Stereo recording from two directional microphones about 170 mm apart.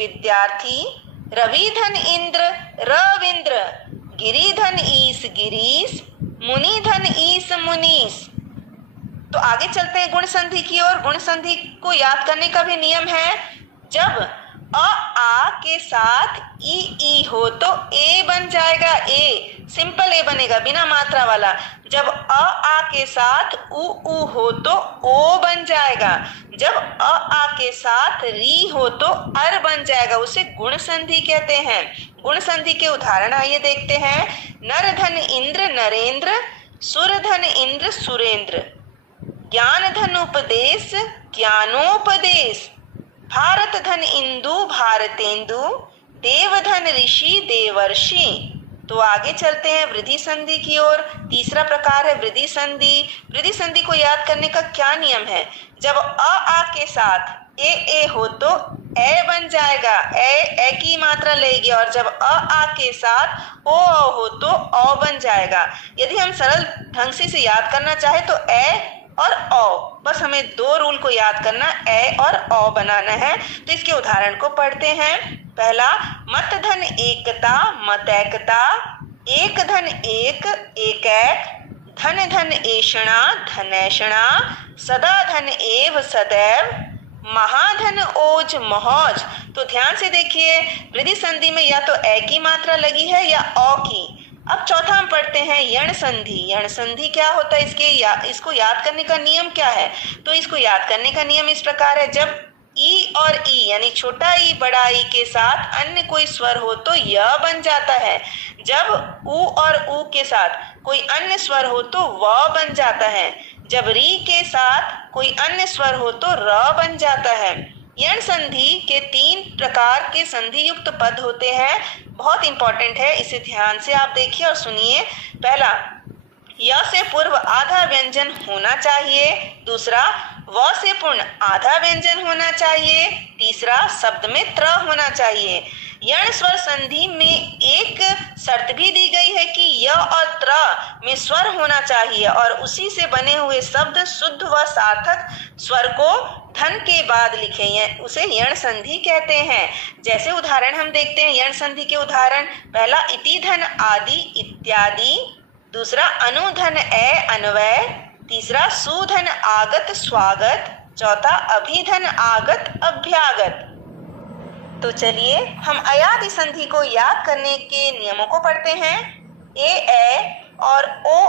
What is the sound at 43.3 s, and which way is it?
A man's voice, 65° right (ahead or behind).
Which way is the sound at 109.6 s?
65° right (ahead or behind).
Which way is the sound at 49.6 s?
65° right (ahead or behind).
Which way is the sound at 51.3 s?
65° right (ahead or behind).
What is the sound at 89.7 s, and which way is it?
A woman's voice, 65° right (ahead or behind).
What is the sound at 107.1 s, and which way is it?
A man's voice, 65° right (ahead or behind).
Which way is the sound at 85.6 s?
65° right (ahead or behind).